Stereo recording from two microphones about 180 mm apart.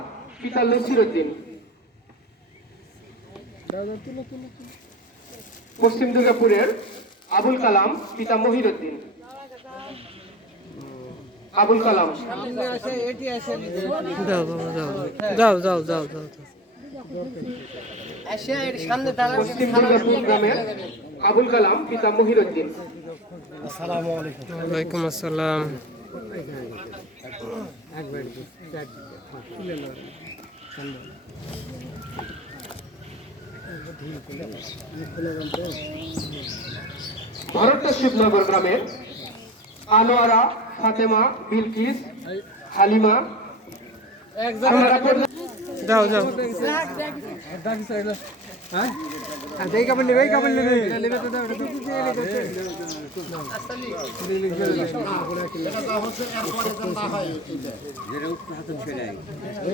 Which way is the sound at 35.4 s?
25° left (ahead or behind).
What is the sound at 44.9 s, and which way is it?
Speech, 40° left (ahead or behind).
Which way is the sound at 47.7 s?
65° left (ahead or behind).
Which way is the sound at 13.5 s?
10° right (ahead or behind).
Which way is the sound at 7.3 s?
50° left (ahead or behind).